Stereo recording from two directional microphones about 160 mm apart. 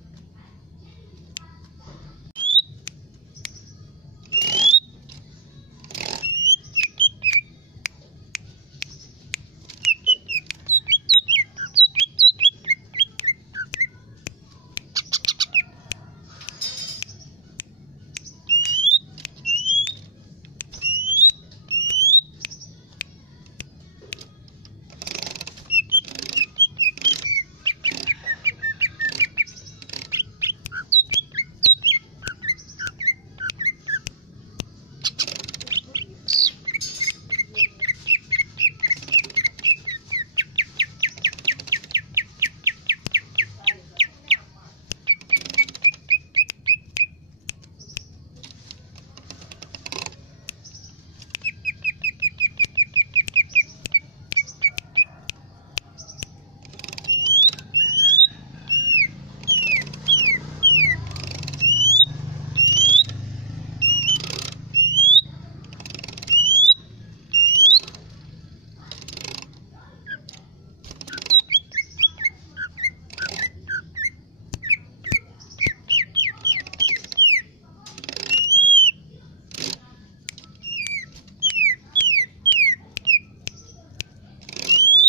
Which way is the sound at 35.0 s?
25° right (ahead or behind).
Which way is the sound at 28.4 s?
15° right (ahead or behind).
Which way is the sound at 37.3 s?
25° right (ahead or behind).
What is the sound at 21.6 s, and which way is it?
Alarm, 20° right (ahead or behind).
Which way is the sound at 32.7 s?
25° right (ahead or behind).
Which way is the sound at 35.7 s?
20° right (ahead or behind).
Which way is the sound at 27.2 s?
25° right (ahead or behind).